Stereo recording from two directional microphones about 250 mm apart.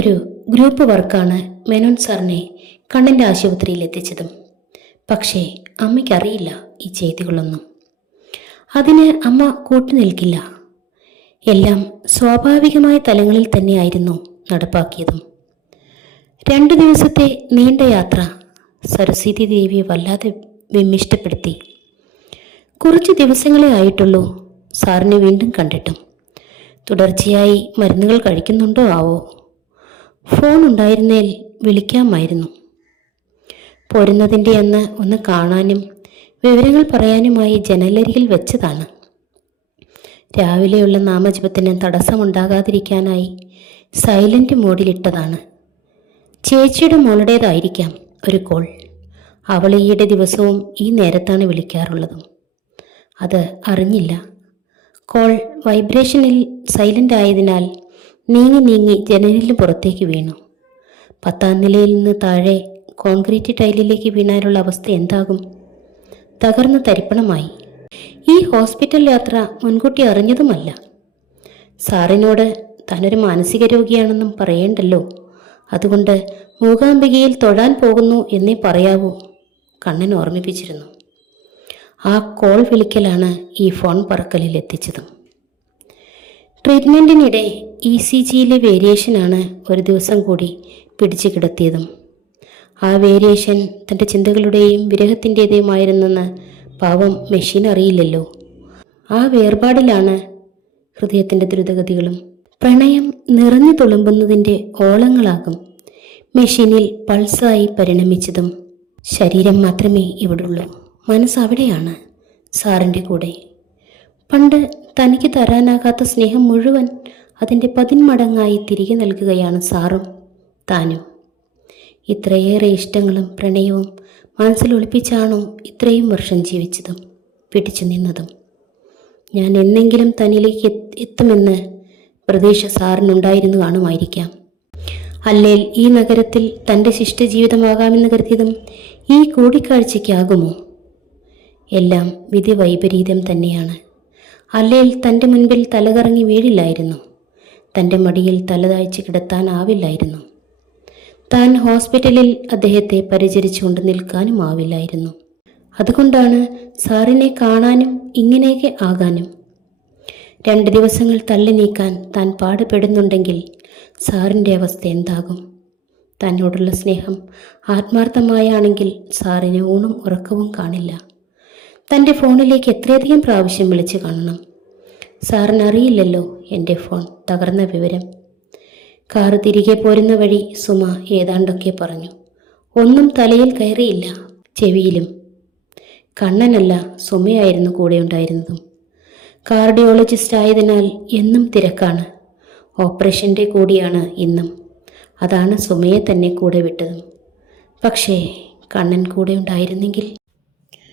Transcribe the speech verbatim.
ഒരു ഗ്രൂപ്പ് വർക്കാണ് മേനോൻ സാറിനെ കണ്ണൻ്റെ ആശുപത്രിയിൽ എത്തിച്ചതും. പക്ഷേ അമ്മയ്ക്കറിയില്ല ഈ ചെയ്തികളൊന്നും. അതിന് അമ്മ കൂട്ടുനിൽക്കില്ല. എല്ലാം സ്വാഭാവികമായ തലങ്ങളിൽ തന്നെയായിരുന്നു നടപ്പാക്കിയതും. രണ്ടു ദിവസത്തെ നീണ്ട യാത്ര സരസ്വതി ദേവിയെ വല്ലാതെ വിമ്മിഷ്ടപ്പെടുത്തി. കുറച്ച് ദിവസങ്ങളെ ആയിട്ടുള്ളൂ സാറിനെ വീണ്ടും കണ്ടിട്ടും. തുടർച്ചയായി മരുന്നുകൾ കഴിക്കുന്നുണ്ടോ ആവോ? ഫോൺ ഉണ്ടായിരുന്നേൽ വിളിക്കാമായിരുന്നു. പോരുന്നതിൻ്റെ അന്ന് ഒന്ന് കാണാനും വിവരങ്ങൾ പറയാനുമായി ജനലരികിൽ വെച്ചതാണ്. രാവിലെയുള്ള നാമജപത്തിന് തടസ്സമുണ്ടാകാതിരിക്കാനായി സൈലന്റ് മോഡിലിട്ടതാണ്. ചേച്ചിയുടെ മോളുടേതായിരിക്കാം ഒരു കോൾ. അവൾ ഈയിടെ ദിവസവും ഈ നേരത്താണ് വിളിക്കാറുള്ളതും. അത് അറിഞ്ഞില്ല. കോൾ വൈബ്രേഷനിൽ സൈലന്റ് ആയതിനാൽ നീങ്ങി നീങ്ങി ജനലിന് പുറത്തേക്ക് വീണു. പത്താം നിലയിൽ നിന്ന് താഴെ കോൺക്രീറ്റ് ടൈലിലേക്ക് വീണാലുള്ള അവസ്ഥ എന്താകും? തകർന്ന് തരിപ്പണമായി. ഈ ഹോസ്പിറ്റൽ യാത്ര മുൻകൂട്ടി അറിഞ്ഞതുമല്ല. സാറിനോട് താനൊരു മാനസിക രോഗിയാണെന്നും പറയേണ്ടല്ലോ. അതുകൊണ്ട് മൂകാംബികയിൽ തൊഴാൻ പോകുന്നു എന്നേ പറയാവൂ, കണ്ണൻ ഓർമ്മിപ്പിച്ചിരുന്നു. ആ കോൾ വിളിക്കലാണ് ഈ ഫോൺ പറക്കലിൽ എത്തിച്ചതും. ട്രീറ്റ്മെൻറ്റിനിടെ ഇ സി ജിയിലെ വേരിയേഷനാണ് ഒരു ദിവസം കൂടി പിടിച്ചു കിടത്തിയതും. ആ വേരിയേഷൻ തൻ്റെ ചിന്തകളുടെയും വിരഹത്തിൻ്റെതുമായിരുന്നെന്ന് പാവം മെഷീൻ അറിയില്ലല്ലോ. ആ വേർപാടിലാണ് ഹൃദയത്തിൻ്റെ ദ്രുതഗതികളും. പ്രണയം നിറഞ്ഞു തുളുമ്പുന്നതിൻ്റെ ഓളങ്ങളാകും മെഷീനിൽ പൾസായി പരിണമിച്ചതും. ശരീരം മാത്രമേ ഇവിടുള്ളൂ, മനസ്സവിടെയാണ് സാറിൻ്റെ കൂടെ. പണ്ട് തനിക്ക് തരാനാകാത്ത സ്നേഹം മുഴുവൻ അതിൻ്റെ പതിന്മടങ്ങായി തിരികെ നൽകുകയാണ് സാറും താനും. ഇത്രയേറെ ഇഷ്ടങ്ങളും പ്രണയവും മനസ്സിലൊളിപ്പിച്ചാണോ ഇത്രയും വർഷം ജീവിച്ചതും പിടിച്ചു നിന്നതും? ഞാൻ എന്നെങ്കിലും തന്നിലേക്ക് എത്തുമെന്ന് പ്രതീക്ഷ സാറിനുണ്ടായിരുന്നു കാണുമായിരിക്കാം. അല്ലേൽ ഈ നഗരത്തിൽ തൻ്റെ ശിഷ്ടജീവിതമാകാമെന്ന് കരുതിയതും ഈ കൂടിക്കാഴ്ചയ്ക്കാകുമോ? എല്ലാം വിധി വൈപരീത്യം തന്നെയാണ്. അല്ലേൽ തൻ്റെ മുൻപിൽ തലകറങ്ങി വീഴില്ലായിരുന്നു. തൻ്റെ മടിയിൽ തലതാഴ്ച കിടത്താനാവില്ലായിരുന്നു. താൻ ഹോസ്പിറ്റലിൽ അദ്ദേഹത്തെ പരിചരിച്ചുകൊണ്ട് നിൽക്കാനും ആവില്ലായിരുന്നു. അതുകൊണ്ടാണ് സാറിനെ കാണാനും ഇങ്ങനെയൊക്കെ ആകാനും. രണ്ട് ദിവസങ്ങൾ തള്ളി നീക്കാൻ താൻ പാടുപെടുന്നുണ്ടെങ്കിൽ സാറിൻ്റെ അവസ്ഥ എന്താകും? തന്നോടുള്ള സ്നേഹം ആത്മാർത്ഥമായാണെങ്കിൽ സാറിന് ഊണും ഉറക്കവും കാണില്ല. തൻ്റെ ഫോണിലേക്ക് എത്രയധികം പ്രാവശ്യം വിളിച്ചു കാണണം. സാറിനറിയില്ലല്ലോ എൻ്റെ ഫോൺ തകർന്ന വിവരം. കാറ് തിരികെ പോരുന്ന വഴി സുമ ഏതാണ്ടൊക്കെ പറഞ്ഞു. ഒന്നും തലയിൽ കയറിയില്ല, ചെവിയിലും. കണ്ണനല്ല, സുമയായിരുന്നു കൂടെ ഉണ്ടായിരുന്നതും. കാർഡിയോളജിസ്റ്റ് ആയതിനാൽ എന്നും തിരക്കാണ്. ഓപ്പറേഷൻ്റെ കൂടിയാണ് ഇന്നും. അതാണ് സുമയെ തന്നെ കൂടെ വിട്ടതും. പക്ഷേ കണ്ണൻ കൂടെ ഉണ്ടായിരുന്നെങ്കിൽ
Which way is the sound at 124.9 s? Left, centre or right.
Right.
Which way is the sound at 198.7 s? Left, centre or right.
Right.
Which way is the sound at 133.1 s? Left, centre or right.
Right.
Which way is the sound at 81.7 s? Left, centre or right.
Right.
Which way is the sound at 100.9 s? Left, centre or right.
Right.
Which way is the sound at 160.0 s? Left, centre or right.
Right.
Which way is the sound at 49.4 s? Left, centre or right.
Right.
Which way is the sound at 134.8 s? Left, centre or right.
Right.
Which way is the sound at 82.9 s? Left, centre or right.
Right.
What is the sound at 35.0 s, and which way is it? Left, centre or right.
A woman's voice, right.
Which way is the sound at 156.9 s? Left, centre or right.
Right.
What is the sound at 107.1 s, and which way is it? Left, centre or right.
A woman's voice, right.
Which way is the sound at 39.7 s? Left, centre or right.
Right.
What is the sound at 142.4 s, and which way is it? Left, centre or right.
A woman's voice, right.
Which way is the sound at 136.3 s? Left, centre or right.
Right.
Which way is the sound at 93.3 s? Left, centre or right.
Right.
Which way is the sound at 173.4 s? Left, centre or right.
Right.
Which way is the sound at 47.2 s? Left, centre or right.
Right.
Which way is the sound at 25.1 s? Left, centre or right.
Right.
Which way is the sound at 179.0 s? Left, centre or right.
Right.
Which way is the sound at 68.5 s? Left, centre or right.
Right.